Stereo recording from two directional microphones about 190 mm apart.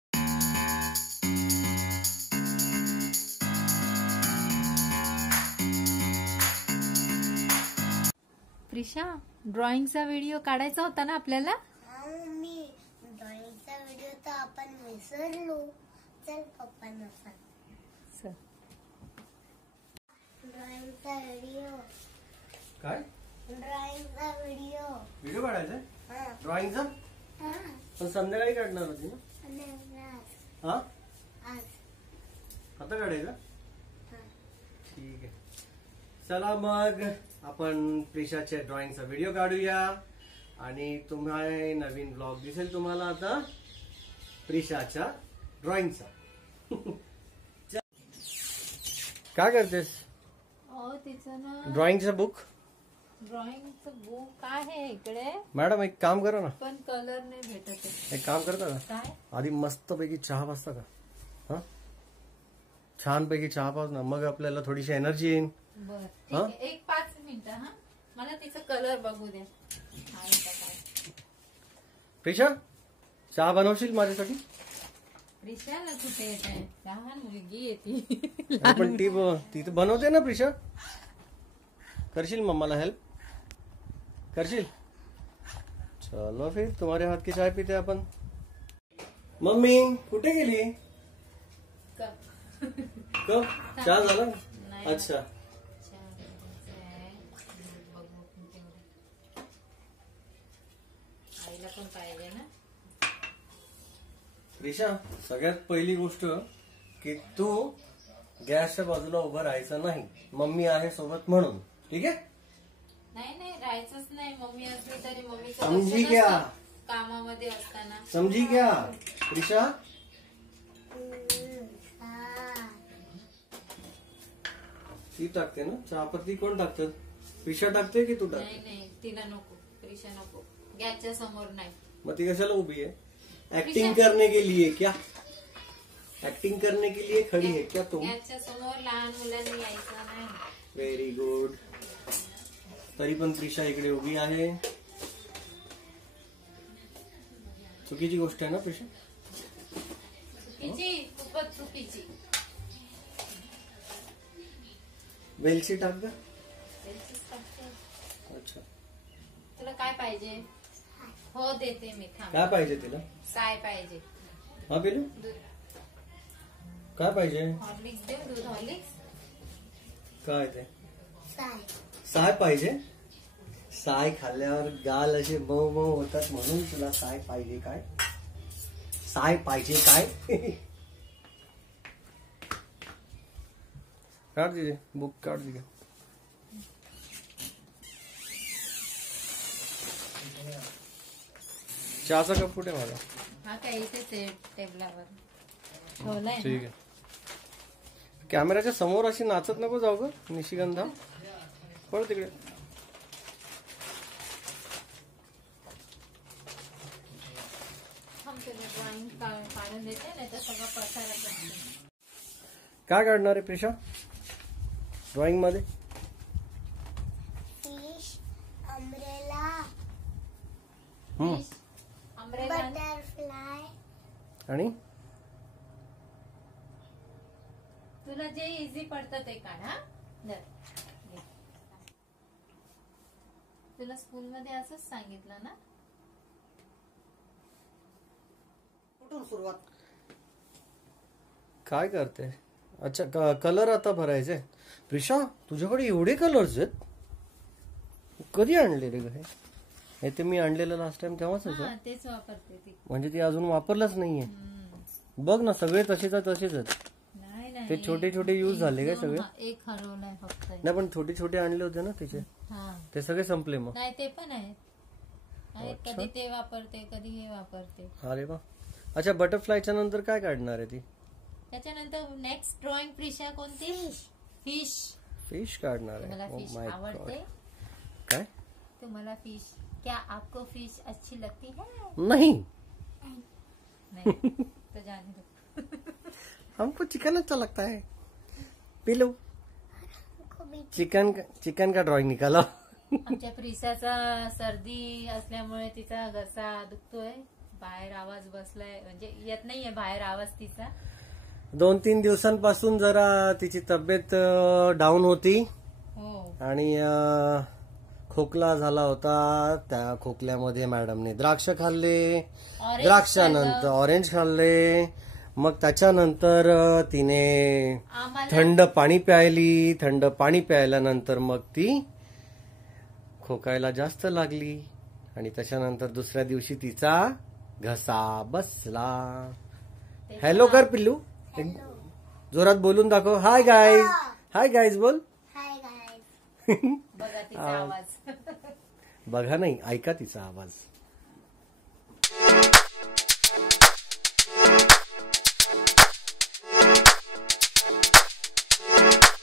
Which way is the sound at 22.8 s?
5° left (ahead or behind).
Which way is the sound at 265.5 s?
25° left (ahead or behind).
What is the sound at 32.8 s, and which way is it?
Speech, 5° right (ahead or behind).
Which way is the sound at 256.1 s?
10° right (ahead or behind).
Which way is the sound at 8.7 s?
5° right (ahead or behind).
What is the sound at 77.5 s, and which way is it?
Speech, 20° left (ahead or behind).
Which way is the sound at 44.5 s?
5° right (ahead or behind).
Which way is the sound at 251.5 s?
35° left (ahead or behind).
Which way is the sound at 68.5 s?
Centre (ahead or behind).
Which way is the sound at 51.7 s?
5° right (ahead or behind).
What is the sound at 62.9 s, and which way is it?
A man's voice, 10° right (ahead or behind).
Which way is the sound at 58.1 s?
10° right (ahead or behind).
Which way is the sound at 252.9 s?
10° right (ahead or behind).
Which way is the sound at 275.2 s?
10° right (ahead or behind).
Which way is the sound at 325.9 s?
10° right (ahead or behind).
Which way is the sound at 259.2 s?
25° left (ahead or behind).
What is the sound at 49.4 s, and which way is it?
Speech, 10° right (ahead or behind).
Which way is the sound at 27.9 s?
Centre (ahead or behind).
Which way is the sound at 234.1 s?
15° left (ahead or behind).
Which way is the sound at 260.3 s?
15° right (ahead or behind).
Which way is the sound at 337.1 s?
10° right (ahead or behind).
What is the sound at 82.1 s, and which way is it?
Speech, centre (ahead or behind).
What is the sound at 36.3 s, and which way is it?
Speech, 10° right (ahead or behind).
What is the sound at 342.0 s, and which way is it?
Music, centre (ahead or behind).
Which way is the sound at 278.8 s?
10° left (ahead or behind).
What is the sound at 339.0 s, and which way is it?
Speech, 10° right (ahead or behind).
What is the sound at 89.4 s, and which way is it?
Speech, 35° left (ahead or behind).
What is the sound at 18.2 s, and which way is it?
Speech, 10° right (ahead or behind).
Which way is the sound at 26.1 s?
Centre (ahead or behind).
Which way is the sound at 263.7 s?
25° left (ahead or behind).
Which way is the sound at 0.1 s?
Centre (ahead or behind).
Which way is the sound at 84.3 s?
5° right (ahead or behind).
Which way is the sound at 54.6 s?
Centre (ahead or behind).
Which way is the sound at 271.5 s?
30° left (ahead or behind).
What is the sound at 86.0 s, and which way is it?
Speech, 5° right (ahead or behind).